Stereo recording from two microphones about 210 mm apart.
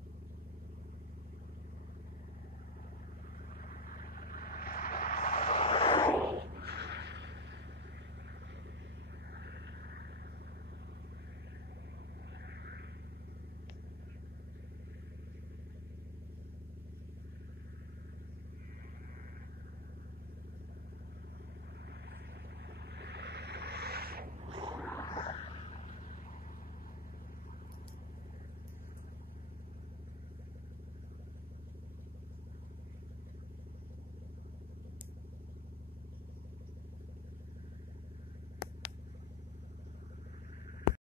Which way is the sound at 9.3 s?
55° right (ahead or behind).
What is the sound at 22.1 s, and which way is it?
Vehicle, 55° right (ahead or behind).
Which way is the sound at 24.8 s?
10° left (ahead or behind).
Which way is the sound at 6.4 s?
50° right (ahead or behind).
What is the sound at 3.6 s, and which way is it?
Vehicle, 45° left (ahead or behind).